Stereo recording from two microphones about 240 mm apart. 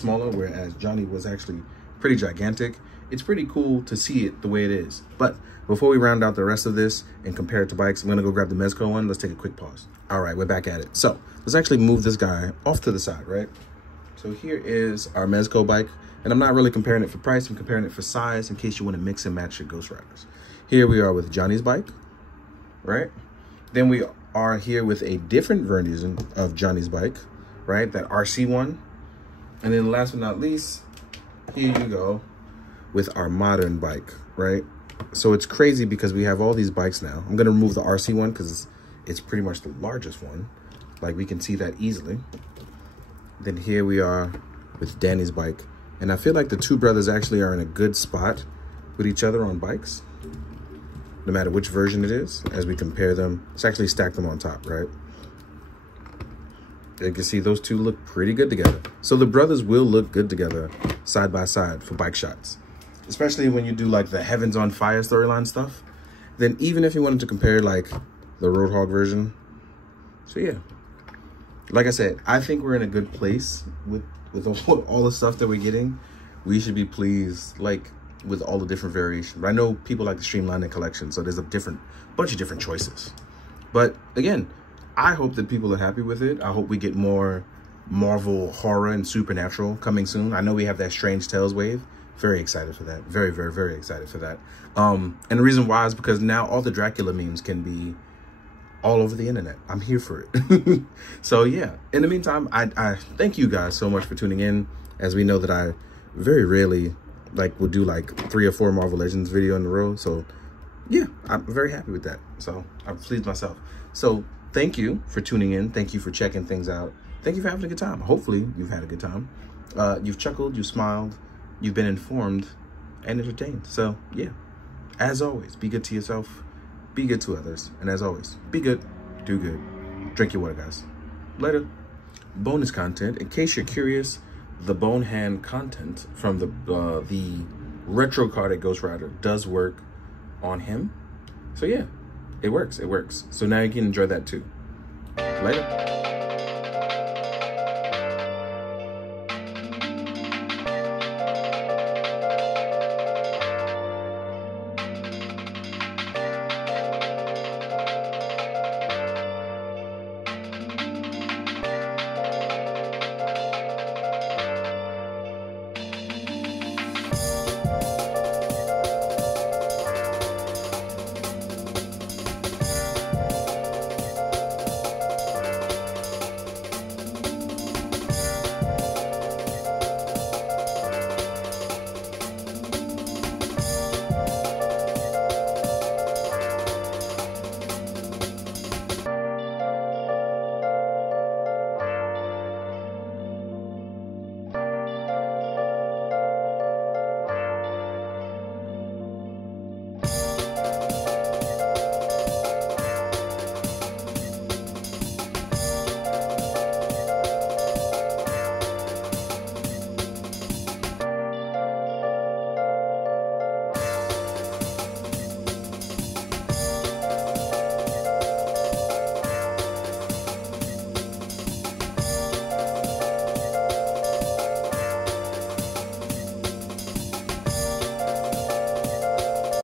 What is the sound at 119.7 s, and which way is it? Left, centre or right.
Speech, centre.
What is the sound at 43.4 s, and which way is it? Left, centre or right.
Speech, centre.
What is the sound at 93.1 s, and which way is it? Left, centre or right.
Speech, centre.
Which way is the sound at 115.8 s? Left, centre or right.
Centre.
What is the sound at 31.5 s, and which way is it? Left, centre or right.
Speech, centre.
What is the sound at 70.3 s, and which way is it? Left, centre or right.
Speech, centre.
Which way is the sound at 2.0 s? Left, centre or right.
Centre.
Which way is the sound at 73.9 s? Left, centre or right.
Right.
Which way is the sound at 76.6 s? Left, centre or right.
Left.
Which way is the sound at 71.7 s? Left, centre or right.
Centre.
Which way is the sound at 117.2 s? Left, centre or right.
Centre.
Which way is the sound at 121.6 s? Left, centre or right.
Centre.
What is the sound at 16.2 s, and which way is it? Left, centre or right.
Speech, centre.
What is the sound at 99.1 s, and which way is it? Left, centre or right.
Speech, centre.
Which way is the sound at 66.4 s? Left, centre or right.
Centre.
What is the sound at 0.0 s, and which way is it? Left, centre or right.
Speech, centre.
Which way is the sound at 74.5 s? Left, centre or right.
Centre.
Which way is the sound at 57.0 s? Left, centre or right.
Centre.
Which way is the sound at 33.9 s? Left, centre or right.
Centre.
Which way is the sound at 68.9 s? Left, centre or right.
Centre.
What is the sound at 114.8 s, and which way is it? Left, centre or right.
A man's voice, centre.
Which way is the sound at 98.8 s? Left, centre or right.
Centre.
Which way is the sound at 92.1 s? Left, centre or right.
Left.